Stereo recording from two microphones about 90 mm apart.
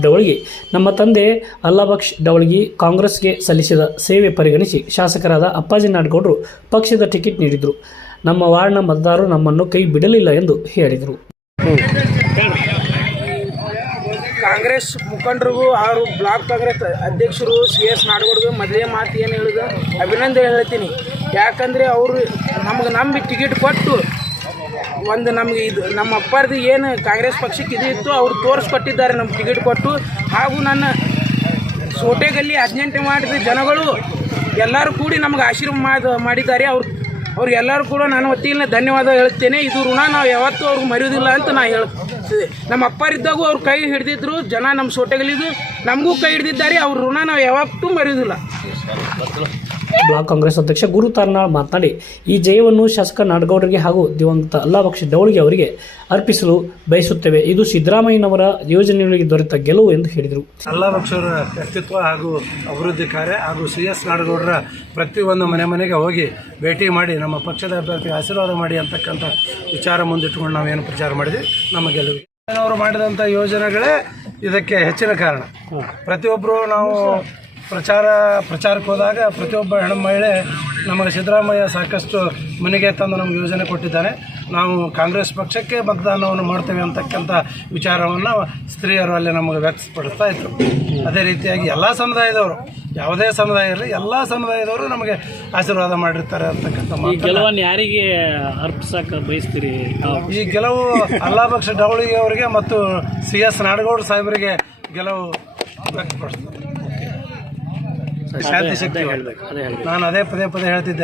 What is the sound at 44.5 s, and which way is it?
A man's voice, 10° right (ahead or behind).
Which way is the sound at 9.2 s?
10° left (ahead or behind).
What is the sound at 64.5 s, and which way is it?
Speech, 25° left (ahead or behind).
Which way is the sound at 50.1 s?
20° left (ahead or behind).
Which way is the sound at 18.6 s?
20° right (ahead or behind).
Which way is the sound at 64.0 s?
Centre (ahead or behind).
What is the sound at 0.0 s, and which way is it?
Speech, 25° left (ahead or behind).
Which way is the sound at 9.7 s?
25° left (ahead or behind).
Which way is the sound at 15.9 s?
5° right (ahead or behind).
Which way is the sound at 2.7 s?
20° left (ahead or behind).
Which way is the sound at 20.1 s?
5° right (ahead or behind).